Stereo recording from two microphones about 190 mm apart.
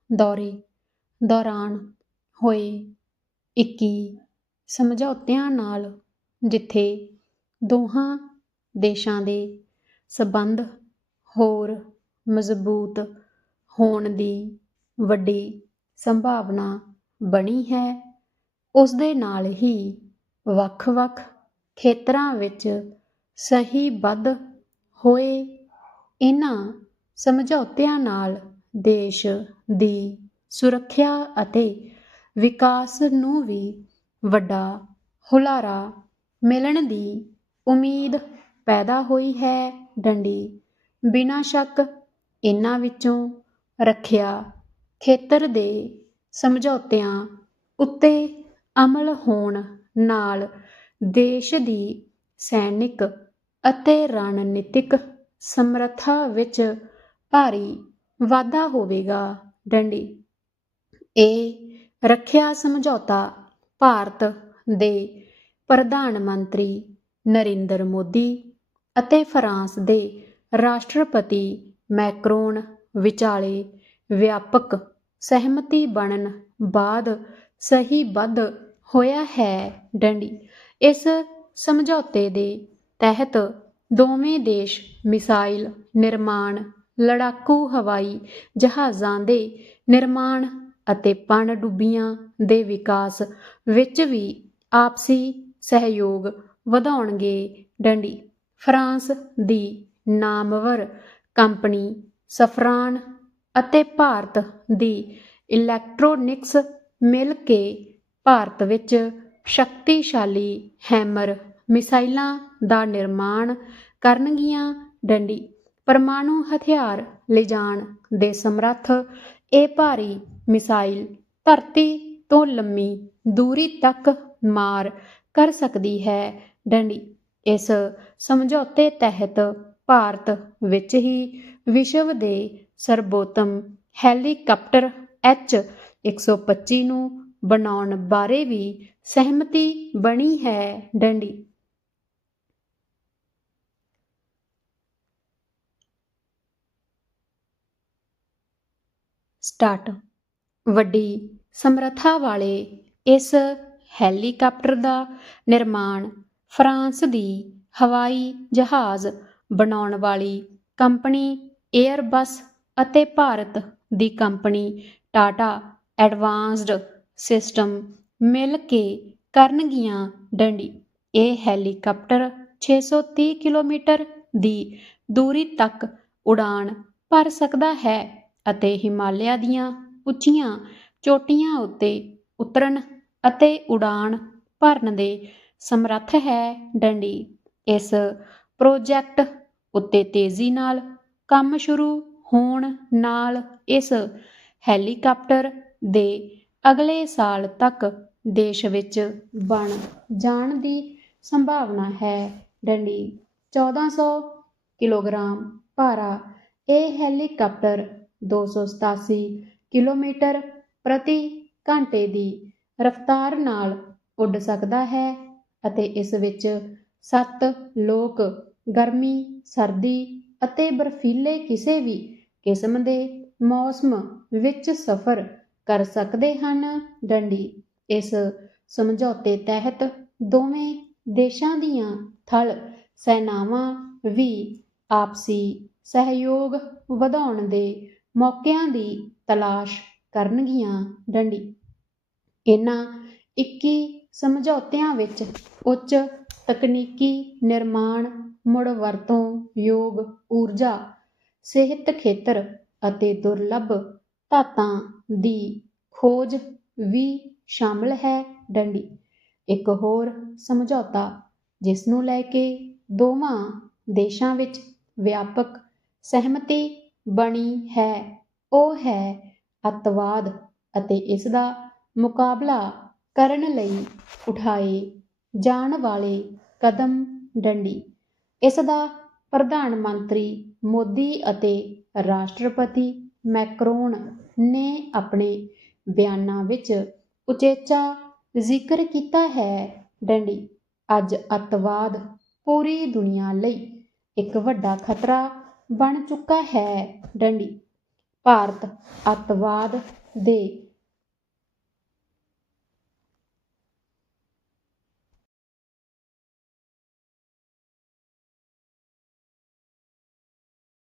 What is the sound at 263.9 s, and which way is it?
A woman's voice, centre (ahead or behind).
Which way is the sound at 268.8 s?
20° right (ahead or behind).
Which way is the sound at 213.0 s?
20° right (ahead or behind).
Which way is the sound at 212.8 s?
Centre (ahead or behind).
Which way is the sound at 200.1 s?
20° right (ahead or behind).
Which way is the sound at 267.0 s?
Centre (ahead or behind).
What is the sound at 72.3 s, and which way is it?
A woman's voice, 15° left (ahead or behind).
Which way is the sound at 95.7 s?
10° left (ahead or behind).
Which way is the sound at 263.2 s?
20° right (ahead or behind).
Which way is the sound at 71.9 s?
Centre (ahead or behind).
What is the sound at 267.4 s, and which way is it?
A woman's voice, 20° right (ahead or behind).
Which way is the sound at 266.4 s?
20° right (ahead or behind).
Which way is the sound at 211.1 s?
20° right (ahead or behind).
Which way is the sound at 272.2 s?
20° right (ahead or behind).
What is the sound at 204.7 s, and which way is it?
A woman's voice, centre (ahead or behind).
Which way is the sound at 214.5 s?
20° right (ahead or behind).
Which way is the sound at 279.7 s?
20° right (ahead or behind).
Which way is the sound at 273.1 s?
Centre (ahead or behind).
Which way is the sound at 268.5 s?
Centre (ahead or behind).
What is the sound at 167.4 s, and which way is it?
A woman's voice, 5° left (ahead or behind).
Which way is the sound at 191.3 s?
Centre (ahead or behind).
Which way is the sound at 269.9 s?
20° right (ahead or behind).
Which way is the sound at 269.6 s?
Centre (ahead or behind).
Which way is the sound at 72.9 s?
Centre (ahead or behind).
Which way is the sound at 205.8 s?
20° right (ahead or behind).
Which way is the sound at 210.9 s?
Centre (ahead or behind).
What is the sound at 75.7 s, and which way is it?
A woman's voice, 10° left (ahead or behind).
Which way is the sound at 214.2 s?
Centre (ahead or behind).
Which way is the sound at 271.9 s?
Centre (ahead or behind).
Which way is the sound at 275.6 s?
20° right (ahead or behind).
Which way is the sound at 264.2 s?
20° right (ahead or behind).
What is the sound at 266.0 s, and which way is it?
A woman's voice, centre (ahead or behind).